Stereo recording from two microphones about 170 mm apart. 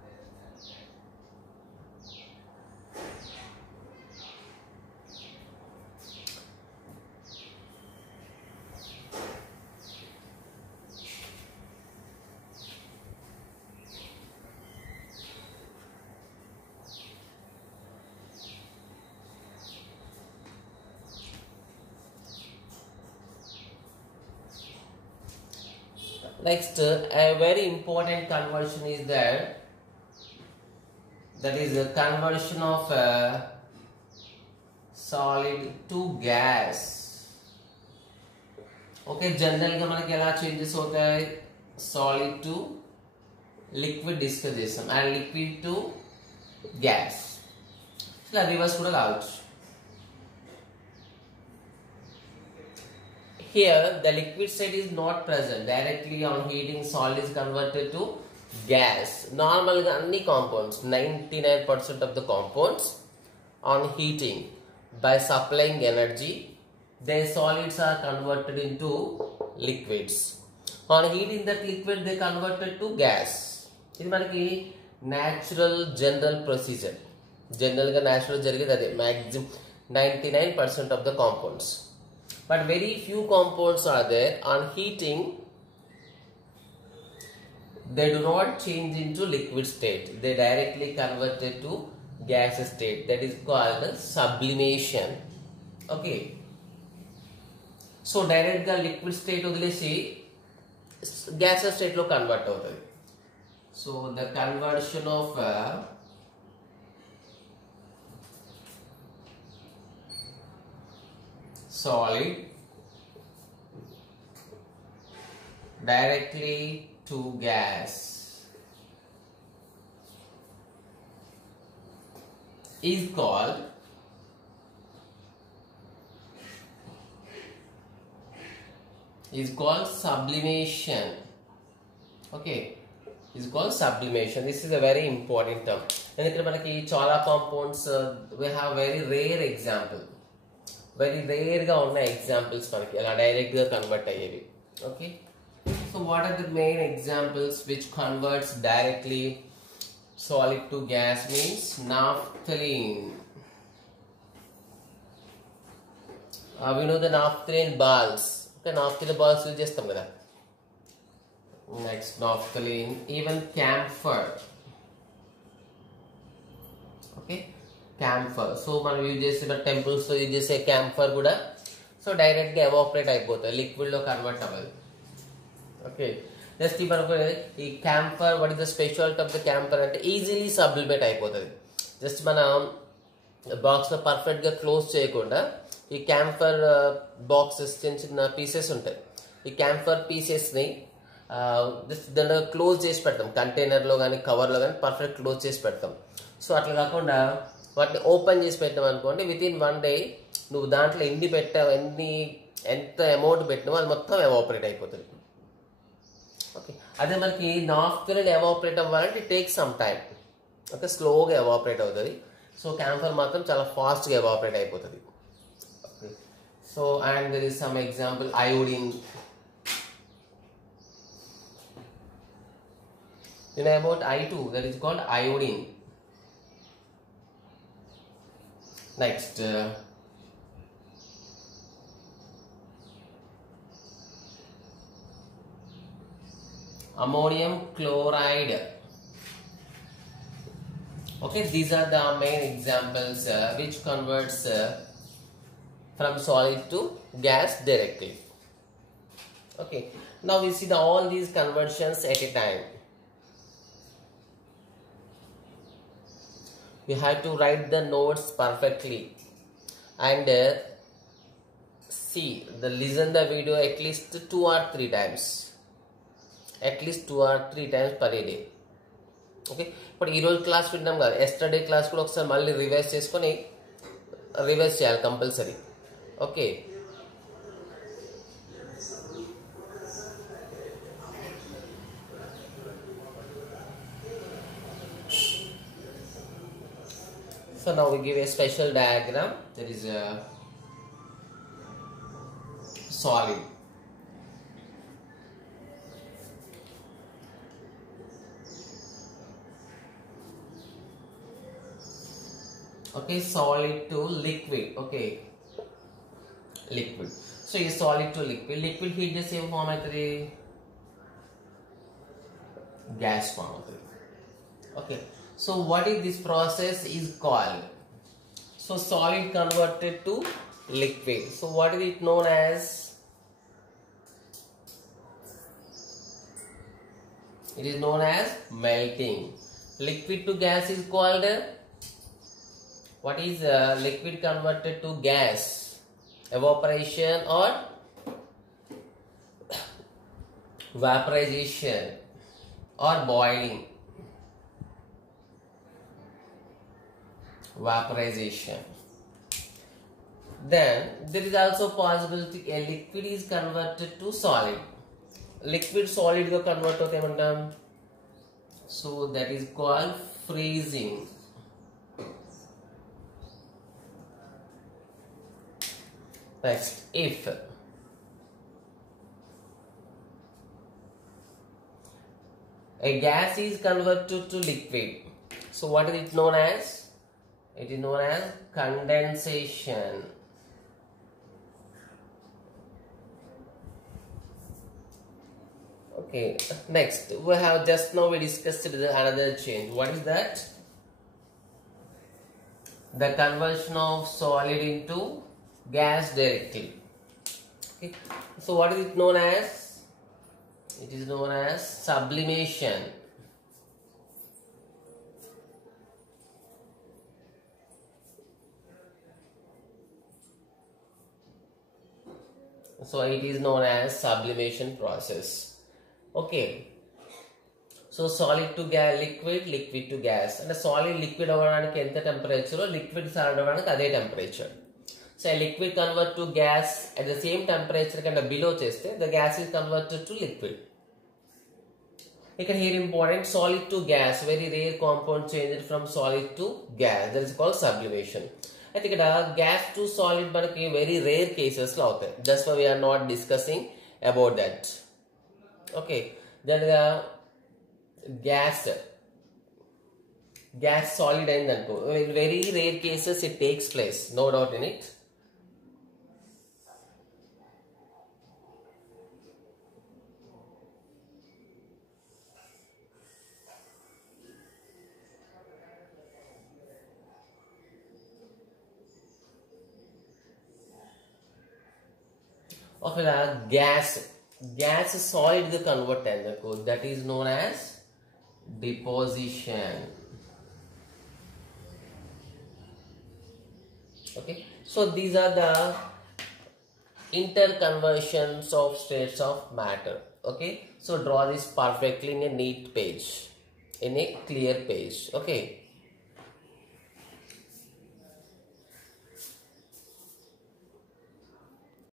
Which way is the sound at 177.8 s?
20° left (ahead or behind).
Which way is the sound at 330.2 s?
25° left (ahead or behind).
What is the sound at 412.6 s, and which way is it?
Speech, 30° left (ahead or behind).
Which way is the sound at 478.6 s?
20° left (ahead or behind).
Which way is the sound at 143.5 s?
35° left (ahead or behind).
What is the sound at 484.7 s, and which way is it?
Speech, 35° left (ahead or behind).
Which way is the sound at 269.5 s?
25° left (ahead or behind).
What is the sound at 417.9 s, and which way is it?
Speech, 35° left (ahead or behind).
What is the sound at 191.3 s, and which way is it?
Speech, 15° left (ahead or behind).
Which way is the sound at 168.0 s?
20° left (ahead or behind).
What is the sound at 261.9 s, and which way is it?
A woman's voice, 25° left (ahead or behind).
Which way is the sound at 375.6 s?
35° left (ahead or behind).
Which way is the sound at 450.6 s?
40° left (ahead or behind).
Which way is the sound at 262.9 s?
25° left (ahead or behind).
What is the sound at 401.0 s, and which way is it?
Speech, 30° left (ahead or behind).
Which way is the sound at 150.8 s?
25° left (ahead or behind).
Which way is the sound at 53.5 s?
30° left (ahead or behind).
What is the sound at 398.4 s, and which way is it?
Speech, 45° left (ahead or behind).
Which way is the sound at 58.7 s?
35° left (ahead or behind).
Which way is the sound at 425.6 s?
35° left (ahead or behind).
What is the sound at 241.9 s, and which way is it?
Speech, 30° left (ahead or behind).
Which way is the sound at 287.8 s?
40° left (ahead or behind).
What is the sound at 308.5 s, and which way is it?
Speech, 15° left (ahead or behind).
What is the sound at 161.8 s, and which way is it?
Speech, 20° left (ahead or behind).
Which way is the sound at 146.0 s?
30° left (ahead or behind).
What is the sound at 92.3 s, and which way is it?
Speech, 35° left (ahead or behind).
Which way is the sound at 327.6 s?
30° left (ahead or behind).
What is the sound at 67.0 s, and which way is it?
Speech, 15° left (ahead or behind).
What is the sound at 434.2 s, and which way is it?
Speech, 40° left (ahead or behind).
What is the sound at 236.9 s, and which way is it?
Speech, 30° left (ahead or behind).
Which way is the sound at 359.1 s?
30° left (ahead or behind).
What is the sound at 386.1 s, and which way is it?
Speech, 50° left (ahead or behind).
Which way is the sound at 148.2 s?
20° left (ahead or behind).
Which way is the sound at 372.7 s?
15° left (ahead or behind).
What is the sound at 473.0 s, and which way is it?
Speech, 40° left (ahead or behind).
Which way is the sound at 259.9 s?
25° left (ahead or behind).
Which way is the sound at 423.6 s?
35° left (ahead or behind).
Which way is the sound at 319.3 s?
45° left (ahead or behind).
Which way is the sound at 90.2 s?
20° left (ahead or behind).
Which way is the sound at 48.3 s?
20° left (ahead or behind).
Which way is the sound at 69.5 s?
25° left (ahead or behind).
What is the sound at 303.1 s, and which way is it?
Speech, 20° left (ahead or behind).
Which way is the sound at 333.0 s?
35° left (ahead or behind).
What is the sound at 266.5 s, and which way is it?
Speech, 25° left (ahead or behind).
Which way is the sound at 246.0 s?
25° left (ahead or behind).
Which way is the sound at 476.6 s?
25° left (ahead or behind).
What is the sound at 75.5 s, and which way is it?
A man's voice, 25° left (ahead or behind).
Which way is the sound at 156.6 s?
30° left (ahead or behind).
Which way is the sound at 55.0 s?
20° left (ahead or behind).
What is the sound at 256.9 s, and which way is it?
Speech, 40° left (ahead or behind).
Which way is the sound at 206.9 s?
20° left (ahead or behind).